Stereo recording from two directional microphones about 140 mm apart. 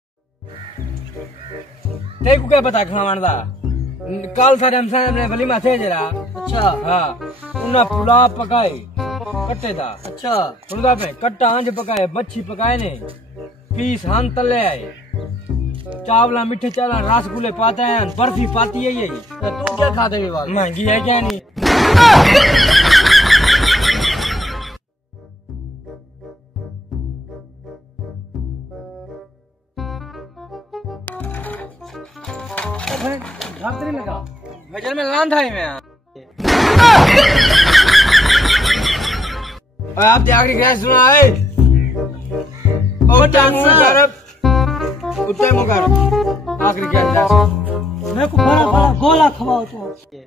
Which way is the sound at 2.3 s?
55° left (ahead or behind).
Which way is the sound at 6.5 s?
35° left (ahead or behind).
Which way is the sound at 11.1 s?
55° left (ahead or behind).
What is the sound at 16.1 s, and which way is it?
Speech, 55° left (ahead or behind).